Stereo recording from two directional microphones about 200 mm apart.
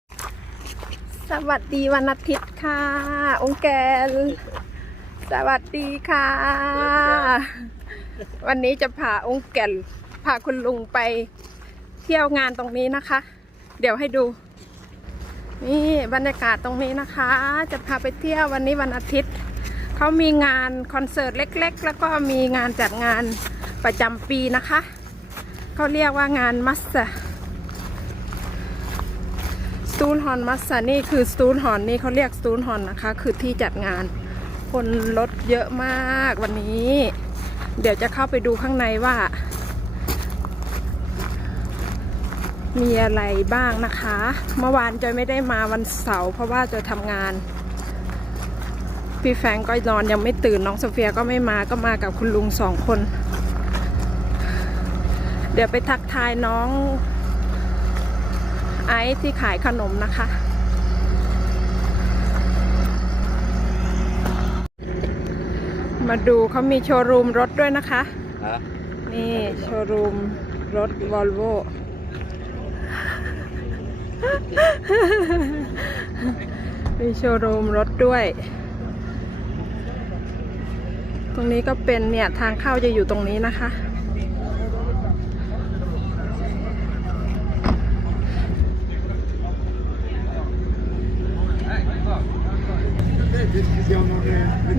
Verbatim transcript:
สวัสดีวันอาทิตย์ค่ะองค์แกนสวัสดีค่ะวันนี้จะพาองค์แกนพาคุณลุงไปเที่ยวงานตรงนี้นะคะเดี๋ยวให้ดูนี่บรรยากาศตรงนี้นะคะจะพาไปเที่ยววันนี้วันอาทิตย์เขามีงานคอนเสิร์ตเล็กๆแล้วก็มีงานจัดงานประจำปีนะคะเขาเรียกว่างานมัสซาสตูลฮอนมัสซานี่คือสตูลฮอนนี่เขาเรียกสตูลฮอนนะคะคือที่จัดงานคนรถเยอะมากวันนี้เดี๋ยวจะเข้าไปดูข้างในว่ามีอะไรบ้างนะคะเมื่อวานจอยไม่ได้มาวันเสาร์เพราะว่าจอยทำงานพี่แฟงก็นอนยังไม่ตื่นน้องโซเฟียก็ไม่มาก็มากับคุณลุงสองคนเดี๋ยวไปทักทายน้องไอซ์ที่ขายขนมนะคะมาดูเขามีโชว์รูมรถด้วยนะคะนี่โชว์รูมรถวอลโว่มีโชว์รูมรถด้วยตรงนี้ก็เป็นเนี่ยทางเข้าจะอยู่ตรงนี้นะคะ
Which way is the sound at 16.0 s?
5° left (ahead or behind).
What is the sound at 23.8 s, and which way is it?
A woman's voice, 10° left (ahead or behind).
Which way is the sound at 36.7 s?
50° left (ahead or behind).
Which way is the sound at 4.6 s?
5° right (ahead or behind).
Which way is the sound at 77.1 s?
10° left (ahead or behind).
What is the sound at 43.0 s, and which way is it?
Speech, 10° left (ahead or behind).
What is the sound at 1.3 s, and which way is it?
A woman's voice, centre (ahead or behind).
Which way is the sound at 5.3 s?
5° right (ahead or behind).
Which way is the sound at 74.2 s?
5° left (ahead or behind).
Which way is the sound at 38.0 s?
5° left (ahead or behind).